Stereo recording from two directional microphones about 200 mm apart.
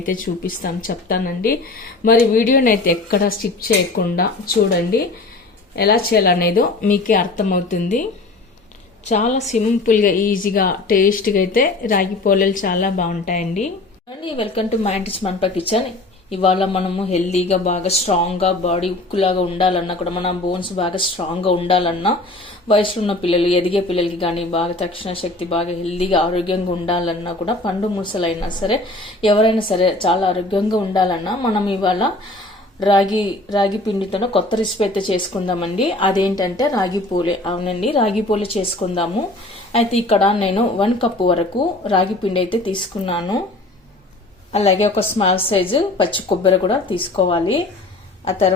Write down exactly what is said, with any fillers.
అయితే చూపిస్తాం చెప్తానండి. మరి వీడియోని అయితే ఎక్కడ స్కిప్ చేయకుండా చూడండి, ఎలా చేయాలనేదో మీకే అర్థమవుతుంది. చాలా సింపుల్గా ఈజీగా టేస్ట్గా అయితే రాగి పోలేలు చాలా బాగుంటాయండి. అండి వెల్కమ్ టు మా ఇంటి మంప కిచెన్. ఇవాళ మనము హెల్దీగా బాగా స్ట్రాంగ్గా బాడీ ఉక్కులాగా ఉండాలన్నా కూడా, మన బోన్స్ బాగా స్ట్రాంగ్గా ఉండాలన్నా, వయసులో ఉన్న పిల్లలు ఎదిగే పిల్లలకి కానీ బాగా తక్షణ శక్తి బాగా హెల్దీగా ఆరోగ్యంగా ఉండాలన్నా కూడా, పండు ముసలైనా సరే ఎవరైనా సరే చాలా ఆరోగ్యంగా ఉండాలన్నా మనం ఇవాళ రాగి రాగి పిండితో కొత్త రెసిపీ అయితే చేసుకుందామండి. అదేంటంటే రాగి పోలే. అవునండి, రాగి పోలే చేసుకుందాము. అయితే ఇక్కడ నేను వన్ కప్పు వరకు రాగి పిండి అయితే తీసుకున్నాను. అలాగే ఒక స్మాల్ సైజు పచ్చి కొబ్బరి కూడా తీసుకోవాలి. ఆ తర్వాత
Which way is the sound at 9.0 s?
35° left (ahead or behind).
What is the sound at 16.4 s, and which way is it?
Speech, 30° left (ahead or behind).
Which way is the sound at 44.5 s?
30° left (ahead or behind).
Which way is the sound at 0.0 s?
45° left (ahead or behind).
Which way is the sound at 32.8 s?
20° left (ahead or behind).